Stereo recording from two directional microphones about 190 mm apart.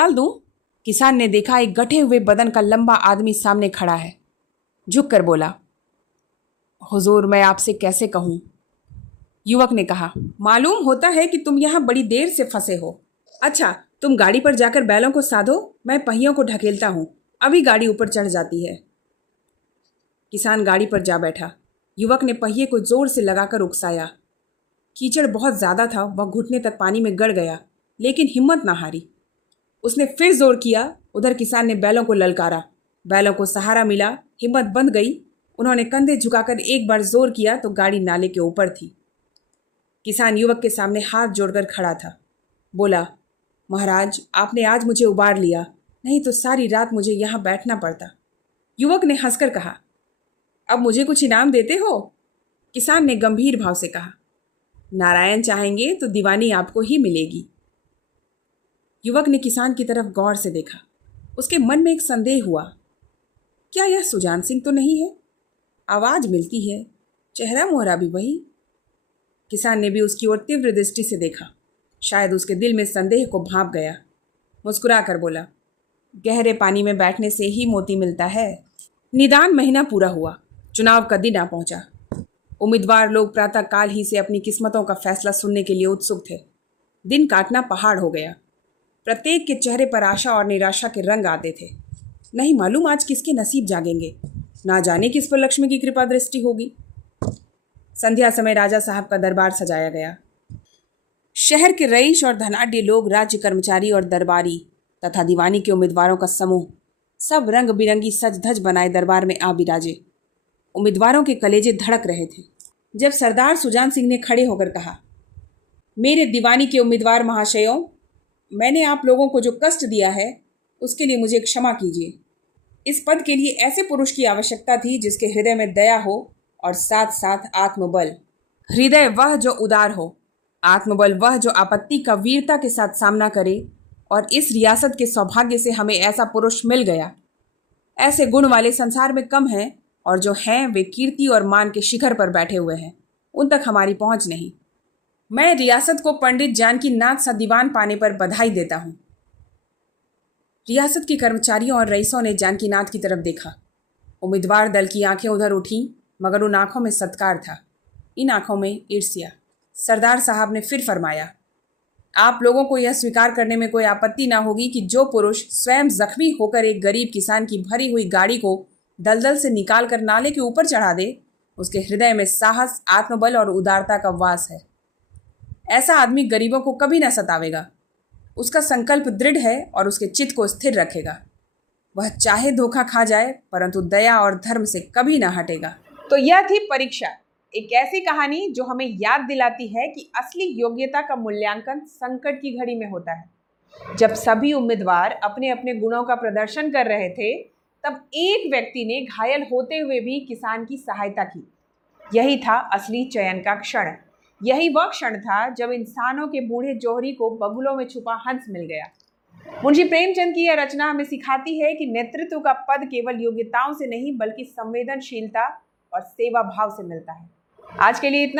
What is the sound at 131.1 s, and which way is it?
A woman's voice, 35° left (ahead or behind).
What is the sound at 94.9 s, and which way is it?
Speech, 40° left (ahead or behind).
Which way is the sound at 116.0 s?
30° left (ahead or behind).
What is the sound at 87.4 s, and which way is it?
Speech, 35° left (ahead or behind).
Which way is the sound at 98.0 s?
35° left (ahead or behind).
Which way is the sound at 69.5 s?
40° left (ahead or behind).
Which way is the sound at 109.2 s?
40° left (ahead or behind).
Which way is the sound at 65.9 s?
40° left (ahead or behind).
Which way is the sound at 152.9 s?
20° left (ahead or behind).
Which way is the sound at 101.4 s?
40° left (ahead or behind).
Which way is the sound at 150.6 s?
25° left (ahead or behind).